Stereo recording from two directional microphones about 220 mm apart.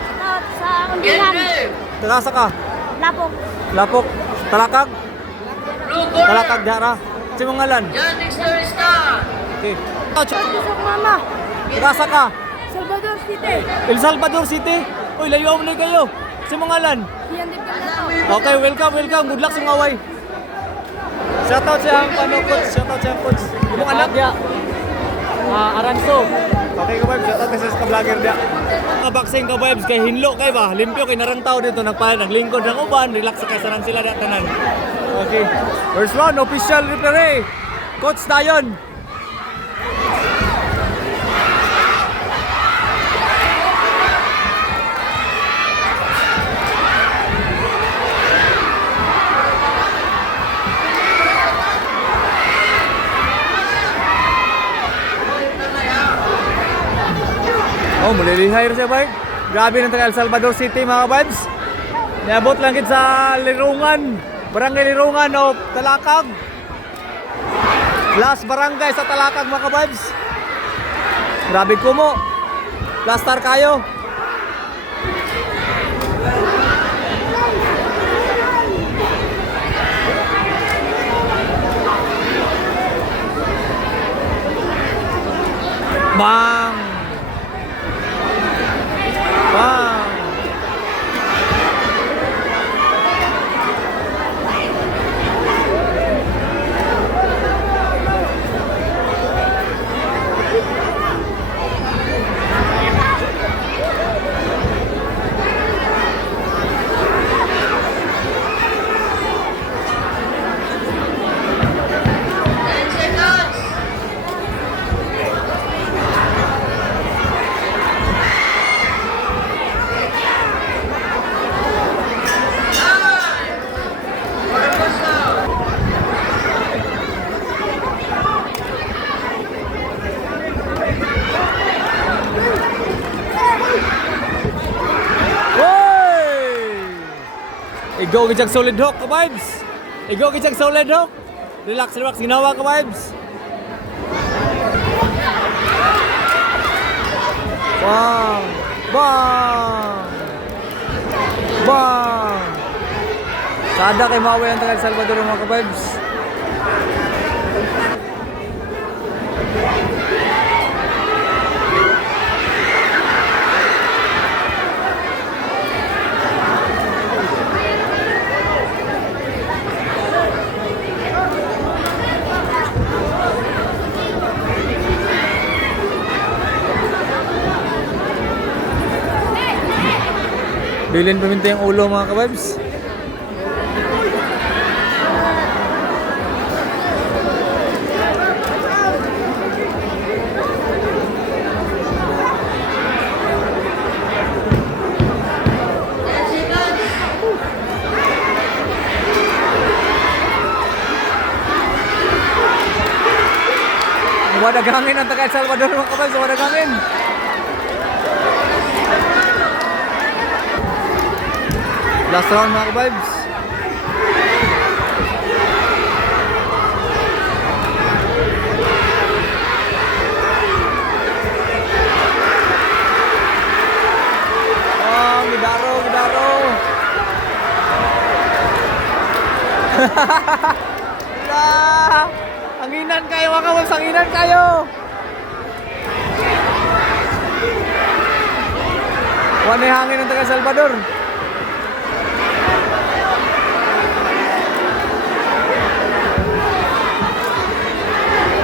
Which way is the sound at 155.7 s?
25° right (ahead or behind).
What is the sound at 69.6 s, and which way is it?
Speech, 10° right (ahead or behind).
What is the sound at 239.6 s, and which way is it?
Speech, 10° right (ahead or behind).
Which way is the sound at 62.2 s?
5° right (ahead or behind).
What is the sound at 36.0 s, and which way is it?
Speech, 5° right (ahead or behind).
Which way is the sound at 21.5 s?
5° left (ahead or behind).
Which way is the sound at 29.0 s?
35° right (ahead or behind).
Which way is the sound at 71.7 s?
15° right (ahead or behind).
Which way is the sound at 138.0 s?
15° right (ahead or behind).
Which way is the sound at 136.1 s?
15° right (ahead or behind).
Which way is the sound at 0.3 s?
5° right (ahead or behind).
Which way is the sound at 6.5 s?
15° right (ahead or behind).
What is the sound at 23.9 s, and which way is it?
Speech, 5° right (ahead or behind).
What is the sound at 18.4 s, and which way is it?
Speech, 20° right (ahead or behind).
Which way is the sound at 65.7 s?
15° left (ahead or behind).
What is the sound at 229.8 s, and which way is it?
Speech, 10° right (ahead or behind).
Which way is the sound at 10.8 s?
10° right (ahead or behind).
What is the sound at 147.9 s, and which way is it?
Speech, 15° right (ahead or behind).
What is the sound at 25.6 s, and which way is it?
Speech, 5° right (ahead or behind).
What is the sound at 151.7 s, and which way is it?
Speech, 10° right (ahead or behind).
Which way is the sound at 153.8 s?
10° right (ahead or behind).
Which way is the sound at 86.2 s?
Centre (ahead or behind).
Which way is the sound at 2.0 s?
15° right (ahead or behind).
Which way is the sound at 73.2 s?
15° right (ahead or behind).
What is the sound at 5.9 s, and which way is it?
Chatter, 5° right (ahead or behind).